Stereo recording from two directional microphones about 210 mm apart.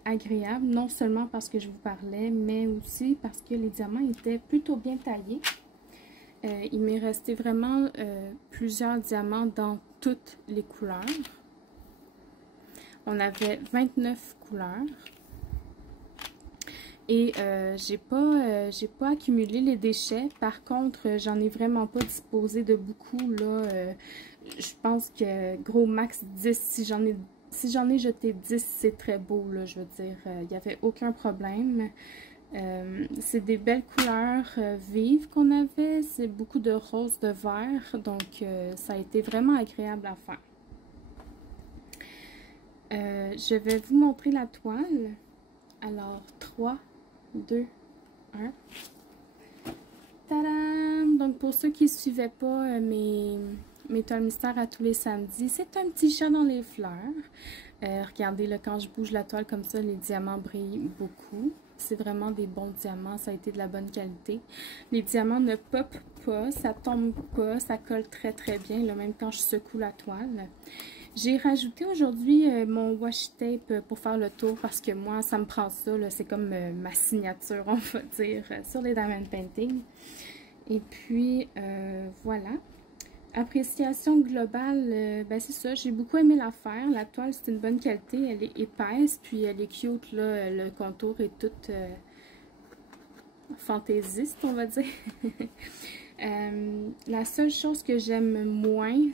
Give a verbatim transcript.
agréable, non seulement parce que je vous parlais, mais aussi parce que les diamants étaient plutôt bien taillés. Euh, il m'est resté vraiment euh, plusieurs diamants dans toutes les couleurs. On avait vingt-neuf couleurs. Et euh, j'ai pas, euh, j'ai pas accumulé les déchets. Par contre, j'en ai vraiment pas disposé de beaucoup. Là, euh, je pense que gros max dix. Si j'en ai, si j'en ai jeté dix, c'est très beau. Là, je veux dire, il euh, n'y avait aucun problème. Euh, c'est des belles couleurs euh, vives qu'on avait. C'est beaucoup de rose, de vert. Donc, euh, ça a été vraiment agréable à faire. Euh, je vais vous montrer la toile. Alors, trois, deux, un. Tadam! Donc, pour ceux qui ne suivaient pas euh, mes, mes toiles mystères à tous les samedis, c'est un petit chat dans les fleurs. Euh, regardez, là, quand je bouge la toile comme ça, les diamants brillent beaucoup. C'est vraiment des bons diamants, ça a été de la bonne qualité. Les diamants ne popent pas, ça tombe pas, ça colle très très bien, là, même quand je secoue la toile. J'ai rajouté aujourd'hui euh, mon washi tape pour faire le tour parce que moi, ça me prend ça. C'est comme euh, ma signature, on va dire, euh, sur les diamond painting. Et puis, euh, voilà. Appréciation globale, euh, ben c'est ça, j'ai beaucoup aimé la faire. La toile, c'est une bonne qualité, elle est épaisse, puis elle est cute, là, le contour est tout euh, fantaisiste, on va dire. Euh, la seule chose que j'aime moins,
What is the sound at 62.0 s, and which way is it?
A woman's voice, 50° right (ahead or behind).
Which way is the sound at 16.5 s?
55° right (ahead or behind).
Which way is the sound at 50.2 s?
40° right (ahead or behind).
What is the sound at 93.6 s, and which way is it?
Speech, 55° right (ahead or behind).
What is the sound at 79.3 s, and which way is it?
Speech, 40° right (ahead or behind).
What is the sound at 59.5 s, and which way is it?
A woman's voice, 55° right (ahead or behind).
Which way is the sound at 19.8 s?
50° right (ahead or behind).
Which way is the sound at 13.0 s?
50° right (ahead or behind).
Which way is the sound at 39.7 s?
50° right (ahead or behind).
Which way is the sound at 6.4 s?
50° right (ahead or behind).